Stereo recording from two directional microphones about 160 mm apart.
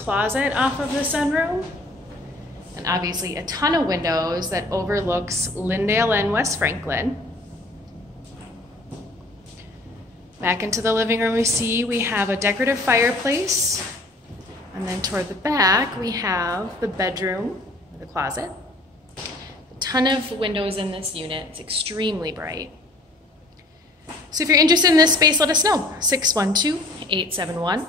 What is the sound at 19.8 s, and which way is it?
A woman's voice, 25° right (ahead or behind).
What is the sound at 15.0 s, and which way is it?
A woman's voice, 20° right (ahead or behind).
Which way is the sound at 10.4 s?
15° right (ahead or behind).